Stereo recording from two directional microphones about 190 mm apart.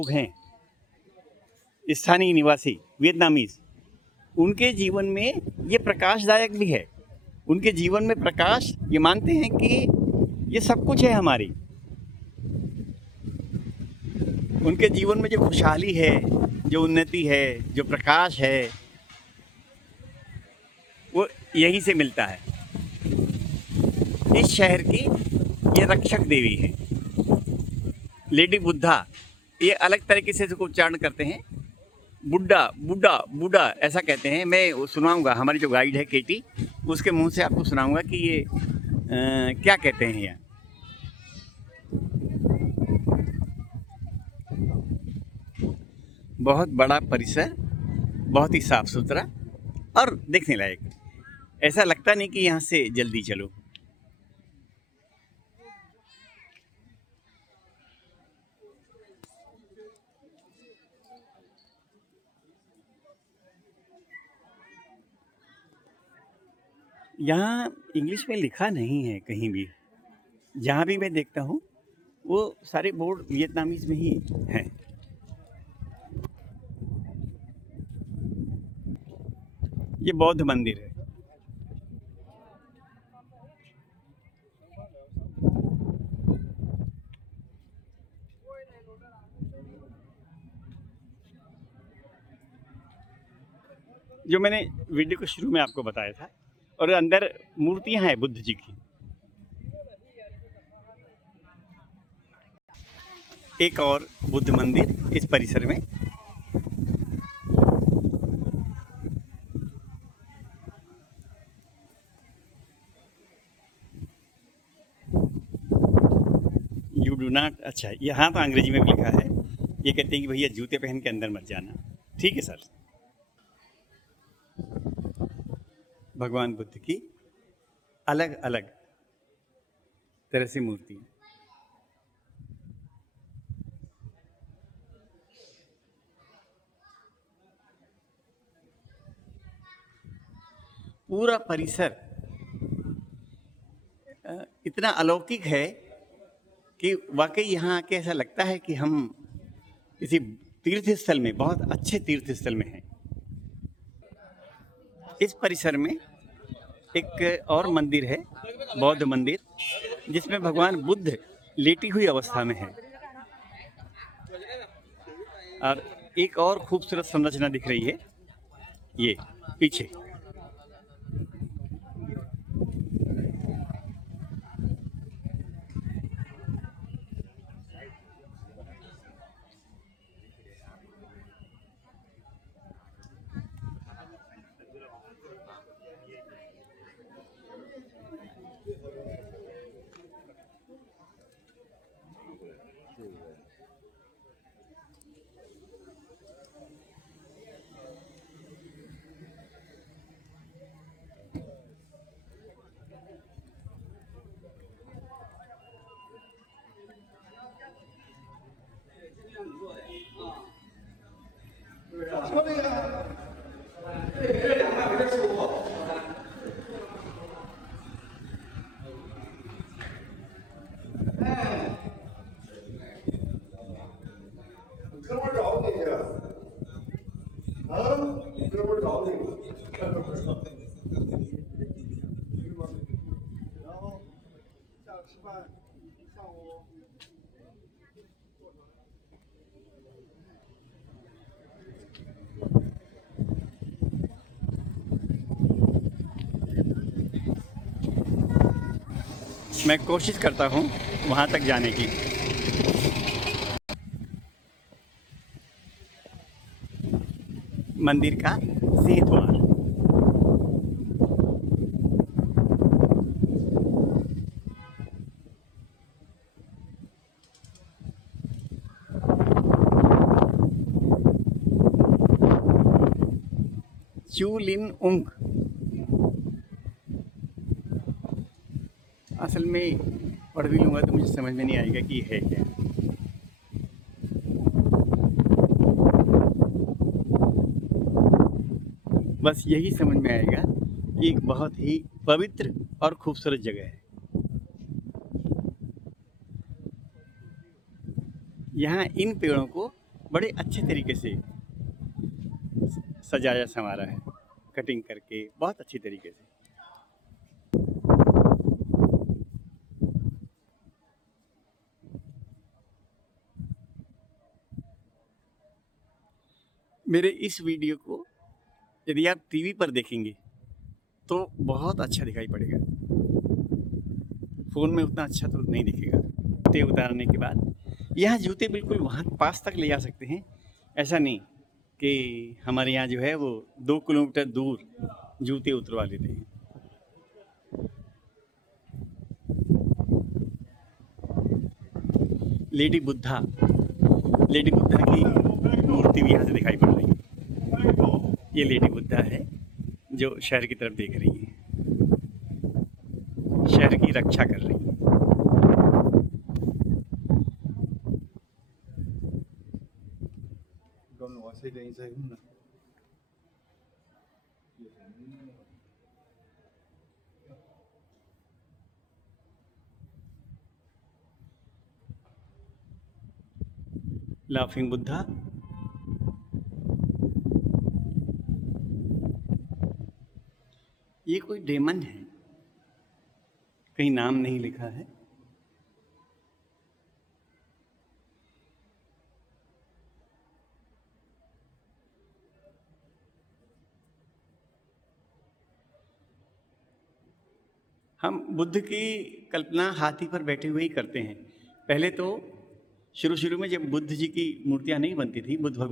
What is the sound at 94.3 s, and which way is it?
Speech, 5° left (ahead or behind).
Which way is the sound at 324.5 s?
5° right (ahead or behind).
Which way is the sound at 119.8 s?
Centre (ahead or behind).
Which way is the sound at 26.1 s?
Centre (ahead or behind).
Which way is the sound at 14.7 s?
Centre (ahead or behind).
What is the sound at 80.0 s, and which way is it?
Speech, centre (ahead or behind).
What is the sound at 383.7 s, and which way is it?
A man's voice, centre (ahead or behind).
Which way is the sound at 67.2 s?
5° left (ahead or behind).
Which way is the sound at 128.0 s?
Centre (ahead or behind).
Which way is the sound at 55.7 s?
45° right (ahead or behind).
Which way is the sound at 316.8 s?
5° right (ahead or behind).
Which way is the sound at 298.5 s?
10° right (ahead or behind).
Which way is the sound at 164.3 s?
65° left (ahead or behind).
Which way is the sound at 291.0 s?
Centre (ahead or behind).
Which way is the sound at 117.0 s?
5° left (ahead or behind).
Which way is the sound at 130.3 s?
15° right (ahead or behind).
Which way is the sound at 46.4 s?
10° right (ahead or behind).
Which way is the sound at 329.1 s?
10° right (ahead or behind).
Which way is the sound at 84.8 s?
35° left (ahead or behind).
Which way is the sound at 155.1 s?
5° right (ahead or behind).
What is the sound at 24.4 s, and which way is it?
A man's voice, centre (ahead or behind).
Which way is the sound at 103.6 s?
Centre (ahead or behind).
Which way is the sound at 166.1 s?
10° right (ahead or behind).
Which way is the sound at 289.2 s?
5° right (ahead or behind).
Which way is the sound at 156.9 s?
5° right (ahead or behind).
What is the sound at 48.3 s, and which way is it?
Speech, centre (ahead or behind).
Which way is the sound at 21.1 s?
Centre (ahead or behind).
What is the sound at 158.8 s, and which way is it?
A man's voice, 5° right (ahead or behind).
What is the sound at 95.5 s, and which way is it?
Speech, centre (ahead or behind).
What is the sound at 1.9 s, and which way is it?
Speech, 5° left (ahead or behind).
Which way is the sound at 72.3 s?
Centre (ahead or behind).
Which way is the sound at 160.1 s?
10° right (ahead or behind).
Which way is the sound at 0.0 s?
10° left (ahead or behind).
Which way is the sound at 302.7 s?
Centre (ahead or behind).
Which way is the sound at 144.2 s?
5° left (ahead or behind).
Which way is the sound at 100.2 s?
40° left (ahead or behind).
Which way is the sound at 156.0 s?
25° left (ahead or behind).